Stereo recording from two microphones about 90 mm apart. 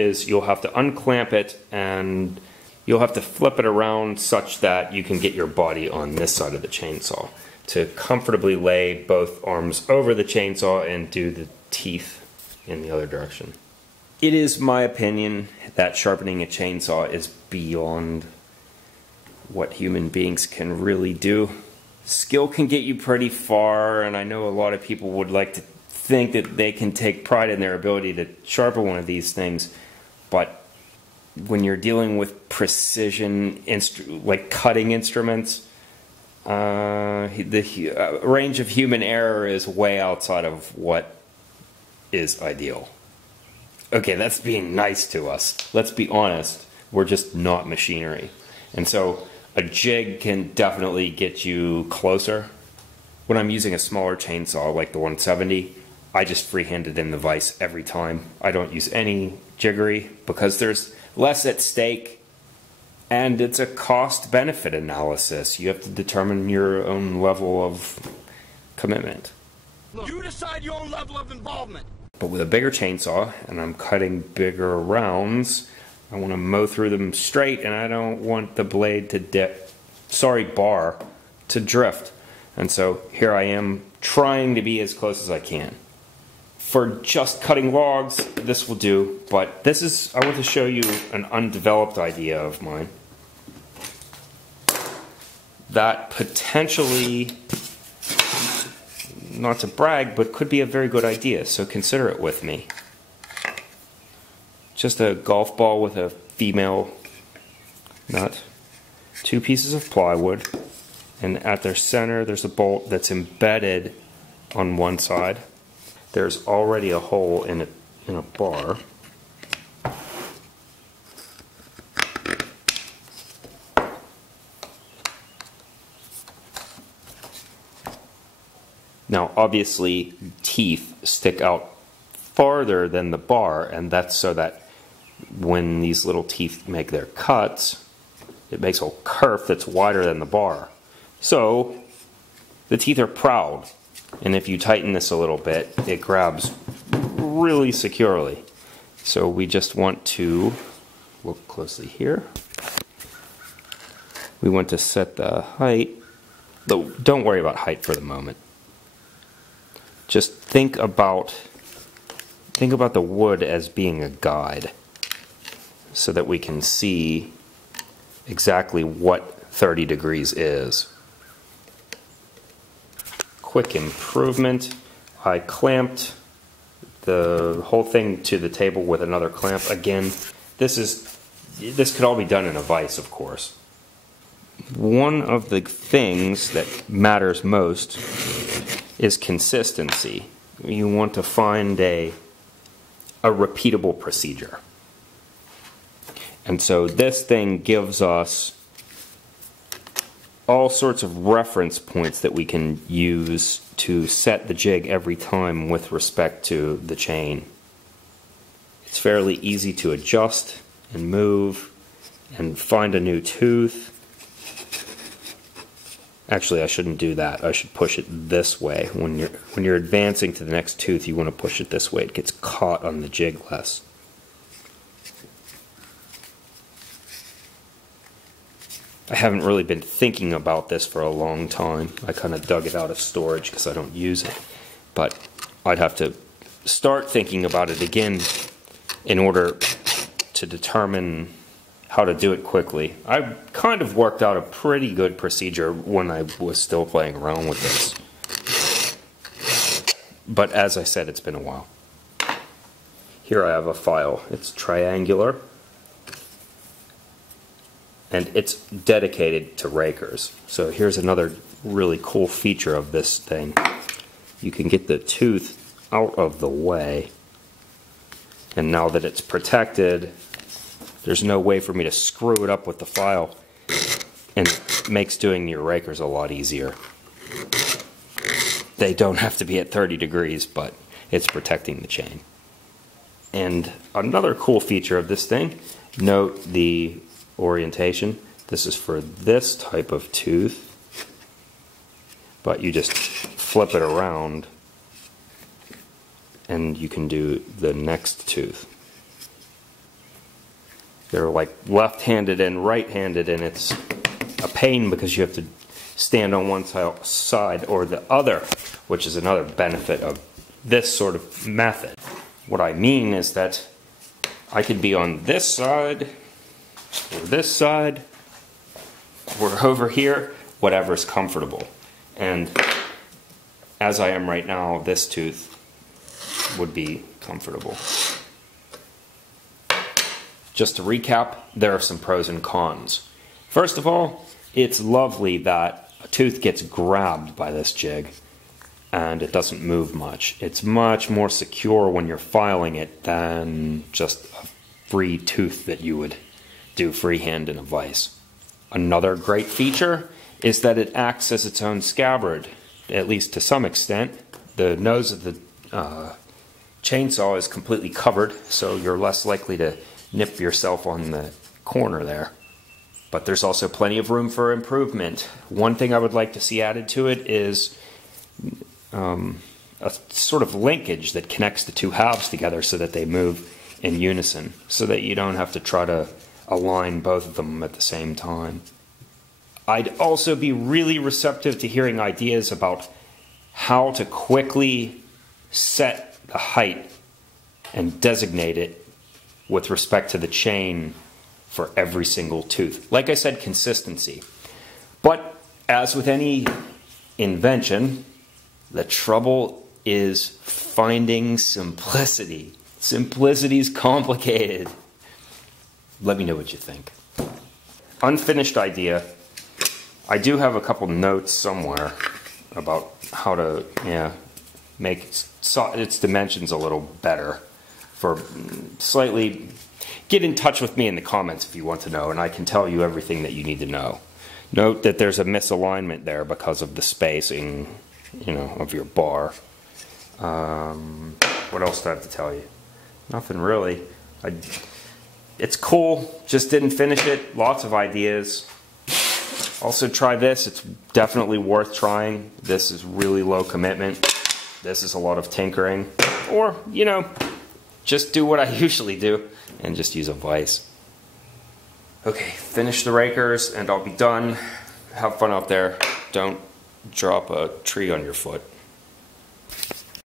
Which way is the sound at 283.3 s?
15° left (ahead or behind).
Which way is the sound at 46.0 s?
25° left (ahead or behind).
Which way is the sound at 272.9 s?
10° left (ahead or behind).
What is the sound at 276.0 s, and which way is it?
Filing, 10° left (ahead or behind).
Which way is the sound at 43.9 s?
25° left (ahead or behind).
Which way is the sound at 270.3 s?
20° left (ahead or behind).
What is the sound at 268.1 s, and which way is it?
Speech, 10° left (ahead or behind).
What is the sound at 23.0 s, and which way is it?
Speech, 30° left (ahead or behind).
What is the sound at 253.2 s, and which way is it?
Speech, 5° left (ahead or behind).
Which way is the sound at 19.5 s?
30° left (ahead or behind).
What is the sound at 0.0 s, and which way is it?
Speech, centre (ahead or behind).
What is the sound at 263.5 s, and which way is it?
Dishes, 10° right (ahead or behind).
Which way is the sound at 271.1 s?
10° left (ahead or behind).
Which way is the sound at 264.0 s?
10° left (ahead or behind).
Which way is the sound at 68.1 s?
15° left (ahead or behind).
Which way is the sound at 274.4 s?
Centre (ahead or behind).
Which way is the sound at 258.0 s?
Centre (ahead or behind).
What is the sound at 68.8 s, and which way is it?
Speech, 20° left (ahead or behind).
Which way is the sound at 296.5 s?
15° left (ahead or behind).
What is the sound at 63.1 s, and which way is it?
Speech, 25° left (ahead or behind).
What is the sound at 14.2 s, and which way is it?
Speech, 35° left (ahead or behind).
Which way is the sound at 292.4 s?
15° left (ahead or behind).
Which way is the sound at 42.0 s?
25° left (ahead or behind).